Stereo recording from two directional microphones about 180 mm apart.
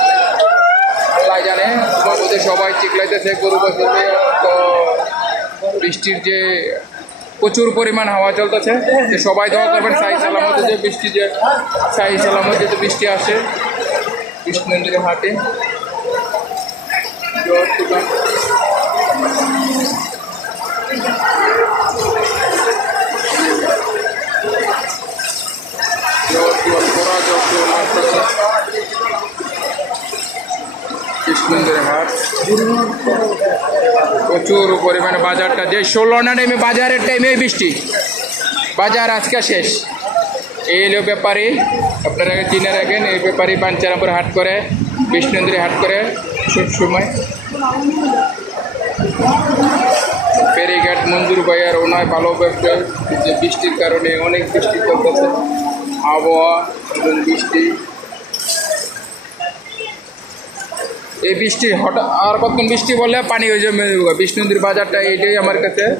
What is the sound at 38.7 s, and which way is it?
A man's voice, 20° right (ahead or behind).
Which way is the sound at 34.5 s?
10° right (ahead or behind).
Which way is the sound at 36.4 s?
10° left (ahead or behind).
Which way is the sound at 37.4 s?
15° right (ahead or behind).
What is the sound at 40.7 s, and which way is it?
A man's voice, 10° right (ahead or behind).